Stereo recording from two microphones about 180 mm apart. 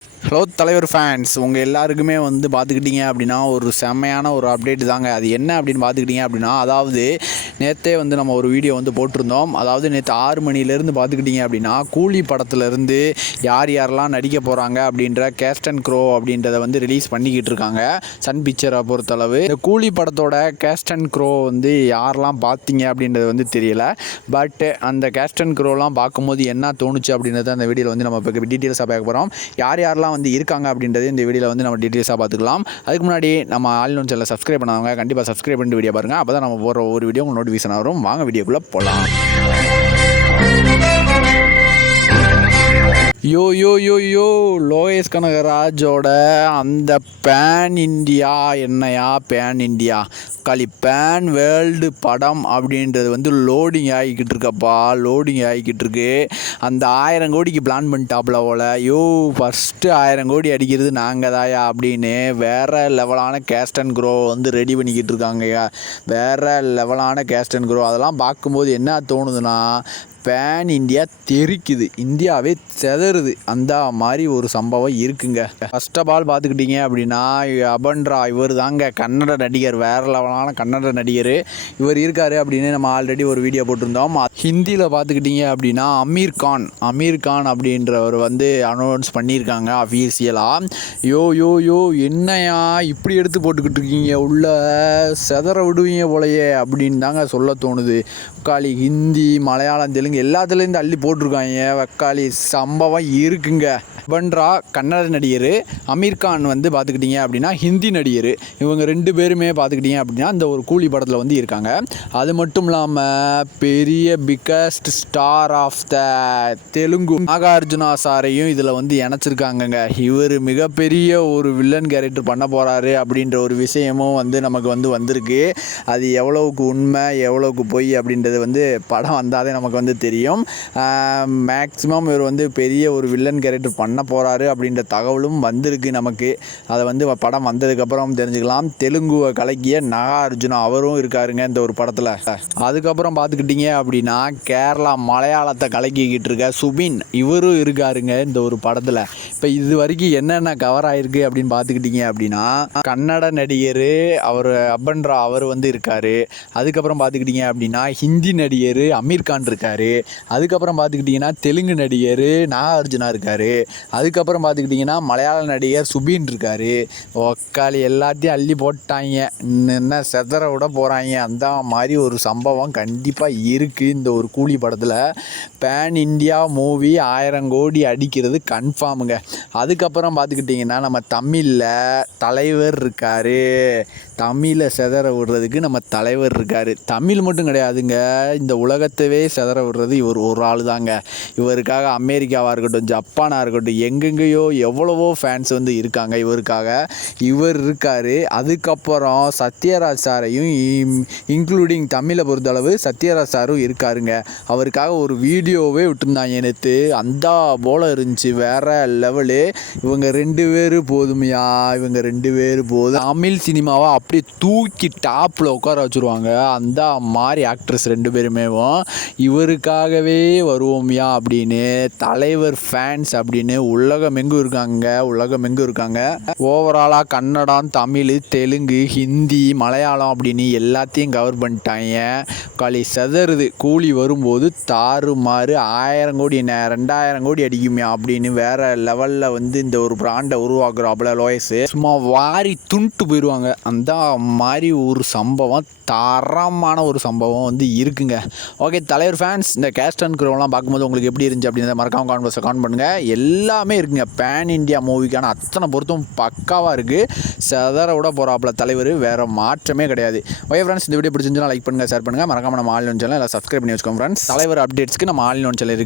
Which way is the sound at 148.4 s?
45° left (ahead or behind).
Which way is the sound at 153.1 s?
50° left (ahead or behind).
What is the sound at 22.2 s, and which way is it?
Speech, 55° left (ahead or behind).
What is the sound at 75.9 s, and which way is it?
Speech, 55° left (ahead or behind).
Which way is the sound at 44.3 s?
60° left (ahead or behind).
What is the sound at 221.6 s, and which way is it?
Speech, 50° left (ahead or behind).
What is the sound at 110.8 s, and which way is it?
Speech, 50° left (ahead or behind).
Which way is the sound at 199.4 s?
35° left (ahead or behind).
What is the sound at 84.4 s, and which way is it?
Speech, 55° left (ahead or behind).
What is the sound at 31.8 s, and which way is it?
Speech, 55° left (ahead or behind).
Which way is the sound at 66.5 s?
35° left (ahead or behind).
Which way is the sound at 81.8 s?
35° left (ahead or behind).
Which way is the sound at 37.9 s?
35° left (ahead or behind).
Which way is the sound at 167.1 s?
45° left (ahead or behind).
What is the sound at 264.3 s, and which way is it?
Speech, 60° left (ahead or behind).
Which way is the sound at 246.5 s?
50° left (ahead or behind).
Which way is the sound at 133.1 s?
25° left (ahead or behind).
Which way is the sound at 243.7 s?
60° left (ahead or behind).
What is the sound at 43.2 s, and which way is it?
Speech, 60° left (ahead or behind).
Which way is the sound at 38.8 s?
Centre (ahead or behind).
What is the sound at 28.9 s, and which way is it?
Speech, 40° left (ahead or behind).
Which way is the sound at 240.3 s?
40° left (ahead or behind).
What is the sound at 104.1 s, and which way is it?
Speech, 55° left (ahead or behind).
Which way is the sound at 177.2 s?
45° left (ahead or behind).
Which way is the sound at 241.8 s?
60° left (ahead or behind).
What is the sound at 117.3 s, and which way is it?
Speech, 60° left (ahead or behind).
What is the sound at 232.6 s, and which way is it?
Speech, 50° left (ahead or behind).